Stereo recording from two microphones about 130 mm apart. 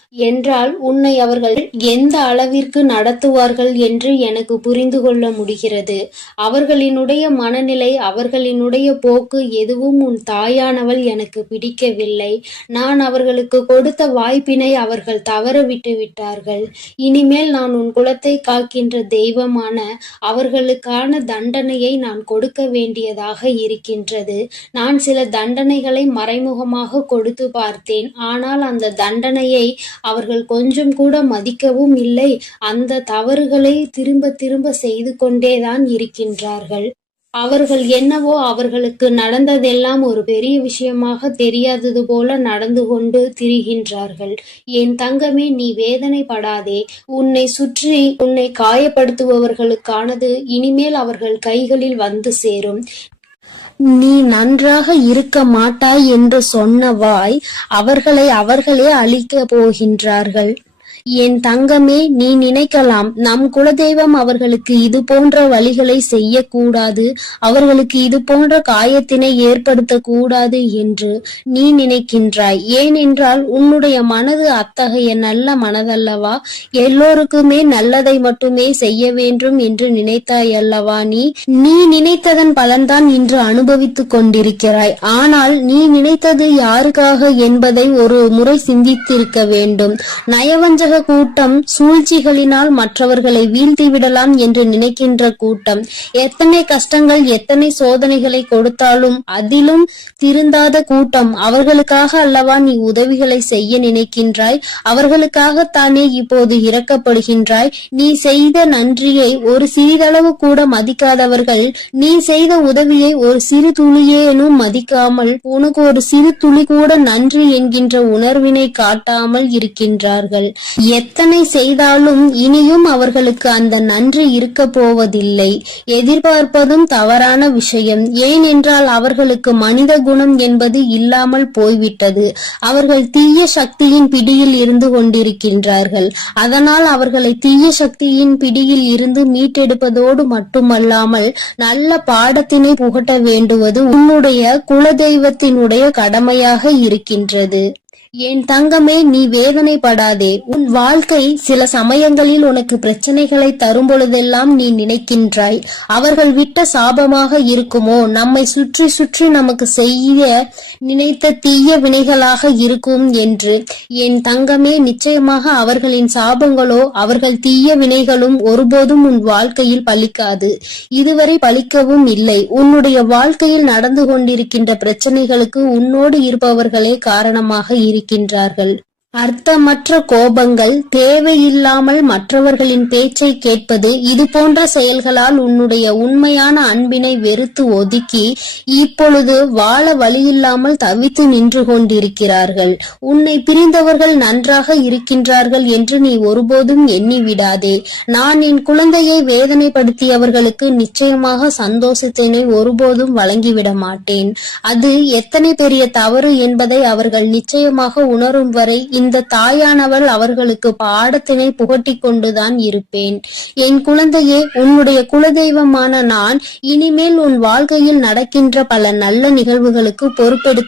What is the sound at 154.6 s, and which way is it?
A woman's voice, 30° left (ahead or behind).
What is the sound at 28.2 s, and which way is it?
Speech, 45° left (ahead or behind).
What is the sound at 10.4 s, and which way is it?
A woman's voice, 45° left (ahead or behind).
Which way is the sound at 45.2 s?
45° left (ahead or behind).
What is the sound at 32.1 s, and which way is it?
Speech, 45° left (ahead or behind).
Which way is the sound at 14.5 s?
45° left (ahead or behind).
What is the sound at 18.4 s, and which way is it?
A woman's voice, 40° left (ahead or behind).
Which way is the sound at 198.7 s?
30° left (ahead or behind).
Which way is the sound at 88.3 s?
30° left (ahead or behind).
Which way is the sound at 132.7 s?
30° left (ahead or behind).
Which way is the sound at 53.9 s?
30° left (ahead or behind).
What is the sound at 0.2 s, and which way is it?
A woman's voice, 55° left (ahead or behind).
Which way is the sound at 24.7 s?
40° left (ahead or behind).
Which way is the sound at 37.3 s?
40° left (ahead or behind).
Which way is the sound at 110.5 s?
30° left (ahead or behind).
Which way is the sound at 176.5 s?
35° left (ahead or behind).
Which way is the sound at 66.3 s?
35° left (ahead or behind).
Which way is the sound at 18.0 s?
50° left (ahead or behind).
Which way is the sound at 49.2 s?
45° left (ahead or behind).